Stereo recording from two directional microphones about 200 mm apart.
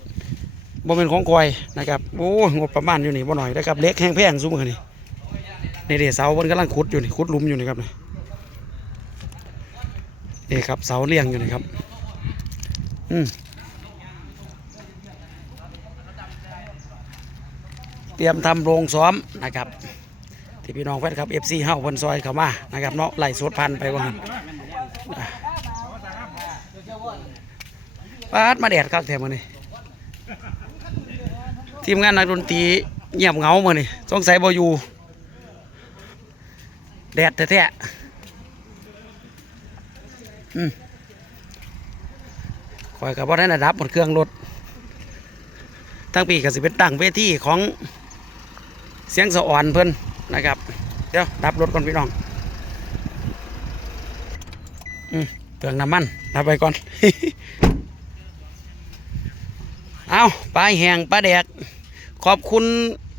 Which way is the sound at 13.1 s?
15° right (ahead or behind).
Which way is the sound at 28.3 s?
5° right (ahead or behind).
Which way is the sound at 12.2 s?
40° right (ahead or behind).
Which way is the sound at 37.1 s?
10° right (ahead or behind).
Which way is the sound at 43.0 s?
10° right (ahead or behind).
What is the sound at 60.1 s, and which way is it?
Speech, 5° right (ahead or behind).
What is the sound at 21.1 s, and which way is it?
Speech, 10° right (ahead or behind).